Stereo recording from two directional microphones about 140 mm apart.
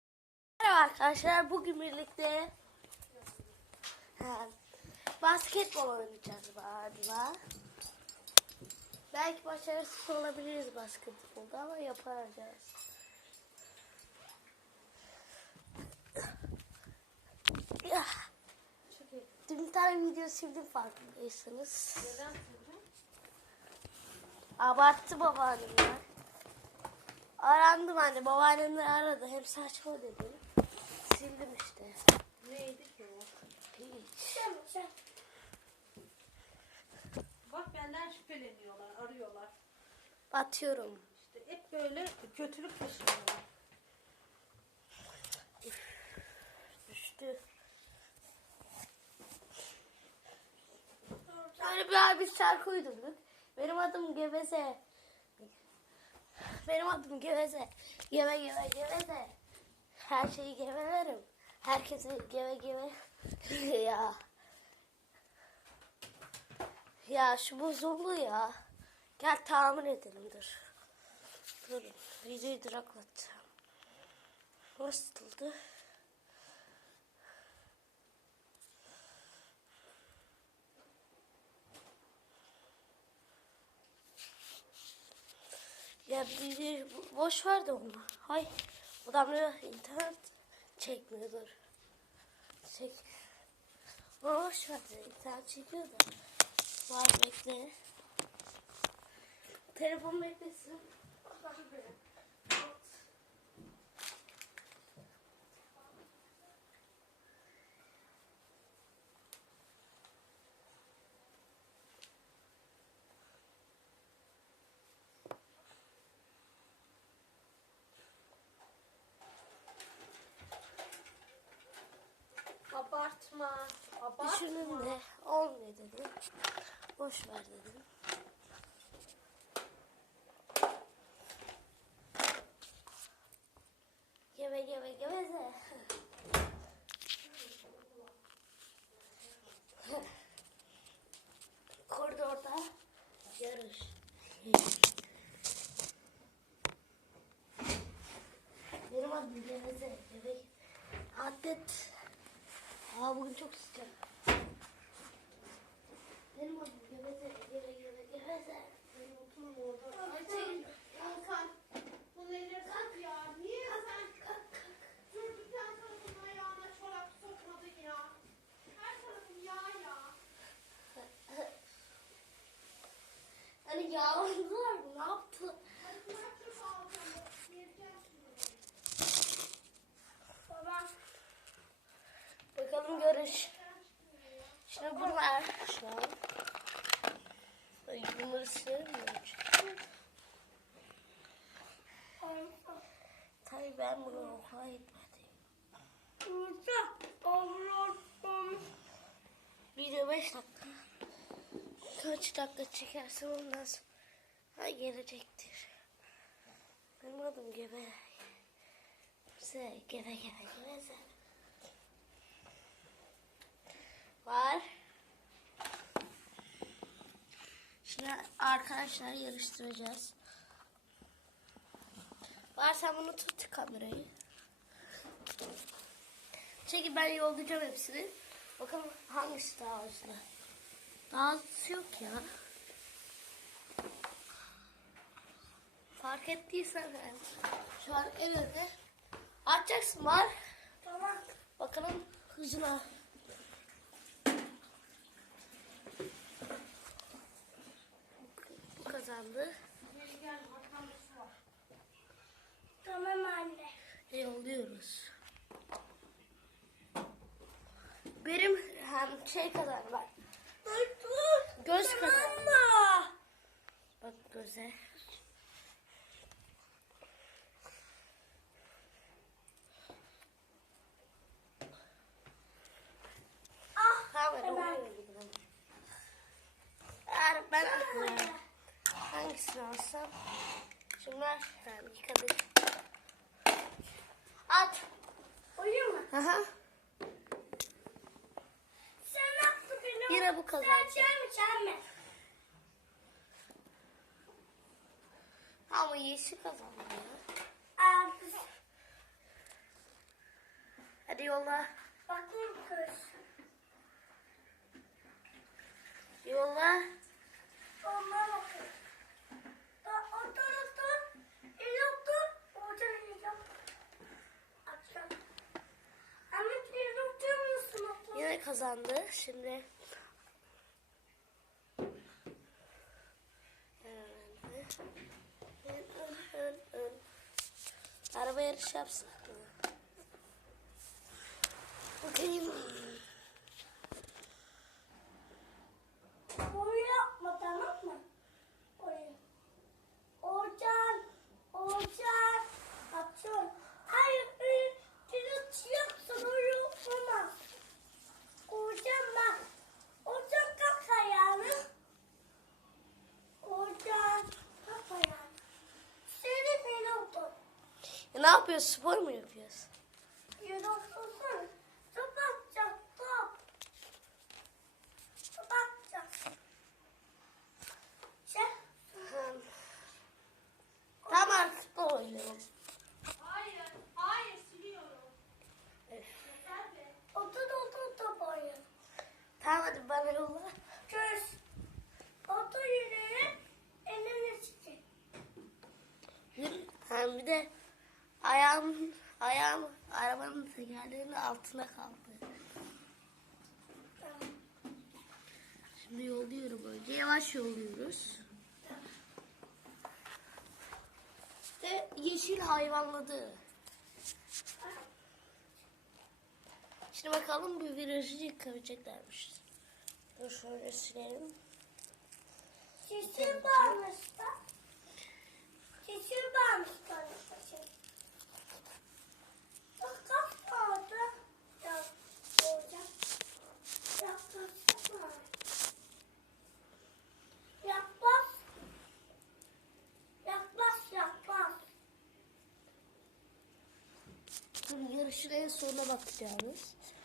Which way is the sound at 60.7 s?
20° right (ahead or behind).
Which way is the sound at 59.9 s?
10° left (ahead or behind).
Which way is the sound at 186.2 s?
30° left (ahead or behind).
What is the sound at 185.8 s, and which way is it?
Speech, 15° left (ahead or behind).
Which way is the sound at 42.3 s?
15° left (ahead or behind).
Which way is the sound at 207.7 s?
15° left (ahead or behind).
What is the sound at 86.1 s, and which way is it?
Speech, 5° right (ahead or behind).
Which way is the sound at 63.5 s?
15° left (ahead or behind).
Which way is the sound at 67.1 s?
Centre (ahead or behind).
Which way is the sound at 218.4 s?
10° left (ahead or behind).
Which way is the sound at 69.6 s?
10° right (ahead or behind).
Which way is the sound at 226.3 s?
20° left (ahead or behind).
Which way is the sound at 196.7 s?
60° left (ahead or behind).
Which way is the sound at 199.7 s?
20° left (ahead or behind).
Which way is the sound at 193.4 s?
15° right (ahead or behind).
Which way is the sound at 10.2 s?
10° left (ahead or behind).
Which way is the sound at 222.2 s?
50° left (ahead or behind).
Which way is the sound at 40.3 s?
15° right (ahead or behind).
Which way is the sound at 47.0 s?
20° right (ahead or behind).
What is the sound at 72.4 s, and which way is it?
A woman's voice, 20° right (ahead or behind).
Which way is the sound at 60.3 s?
Centre (ahead or behind).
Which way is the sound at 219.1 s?
30° left (ahead or behind).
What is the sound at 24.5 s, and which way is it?
A woman's voice, 15° right (ahead or behind).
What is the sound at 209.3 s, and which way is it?
A woman's voice, centre (ahead or behind).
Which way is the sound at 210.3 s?
20° left (ahead or behind).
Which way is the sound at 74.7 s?
10° right (ahead or behind).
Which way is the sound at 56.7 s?
Centre (ahead or behind).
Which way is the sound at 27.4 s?
10° right (ahead or behind).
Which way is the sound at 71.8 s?
5° right (ahead or behind).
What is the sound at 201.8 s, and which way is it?
Speech, 30° left (ahead or behind).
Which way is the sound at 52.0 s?
15° left (ahead or behind).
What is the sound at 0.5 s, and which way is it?
Speech, centre (ahead or behind).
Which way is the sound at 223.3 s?
65° left (ahead or behind).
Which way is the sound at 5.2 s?
10° right (ahead or behind).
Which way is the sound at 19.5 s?
30° right (ahead or behind).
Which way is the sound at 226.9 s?
10° left (ahead or behind).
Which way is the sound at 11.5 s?
10° right (ahead or behind).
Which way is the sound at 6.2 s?
10° left (ahead or behind).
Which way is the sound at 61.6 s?
10° left (ahead or behind).